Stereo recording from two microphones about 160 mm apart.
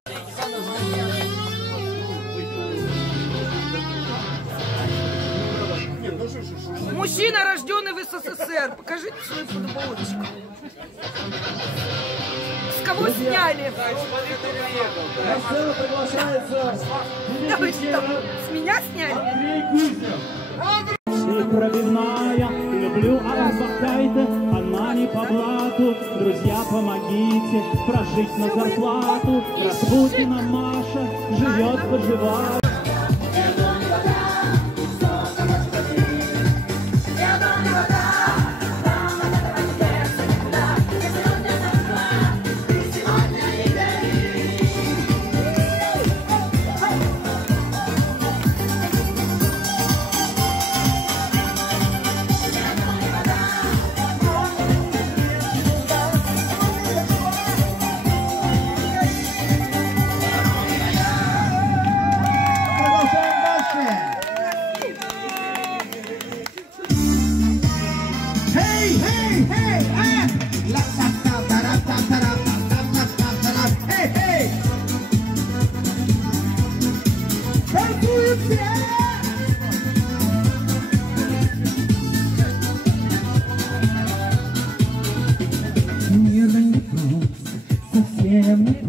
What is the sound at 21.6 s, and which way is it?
Music, 10° right (ahead or behind).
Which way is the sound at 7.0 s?
10° right (ahead or behind).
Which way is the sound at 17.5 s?
10° right (ahead or behind).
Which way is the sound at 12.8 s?
10° right (ahead or behind).